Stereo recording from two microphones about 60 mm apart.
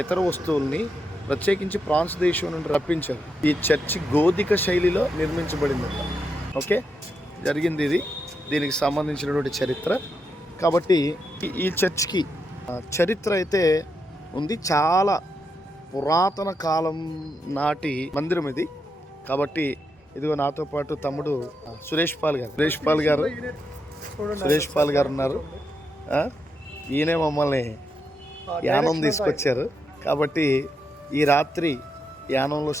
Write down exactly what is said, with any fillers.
ఇతర వస్తువుల్ని ప్రత్యేకించి ఫ్రాన్స్ దేశం నుండి రప్పించారు. ఈ చర్చి గోధిక శైలిలో నిర్మించబడింది. ఓకే, జరిగింది ఇది, దీనికి సంబంధించినటువంటి చరిత్ర. కాబట్టి ఈ చర్చ్కి చరిత్ర అయితే ఉంది, చాలా పురాతన కాలం నాటి మందిరం ఇది. కాబట్టి ఇదిగో నాతో పాటు తమ్ముడు సురేష్ పాల్ గారు సురేష్ పాల్ గారు సురేష్ పాల్ గారు ఉన్నారు. ఈయనే మమ్మల్ని యానం తీసుకొచ్చారు. కాబట్టి ఈ రాత్రి యానంలో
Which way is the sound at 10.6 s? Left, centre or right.
Left.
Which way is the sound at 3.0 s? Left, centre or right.
Left.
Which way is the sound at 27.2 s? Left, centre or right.
Left.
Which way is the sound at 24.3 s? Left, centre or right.
Left.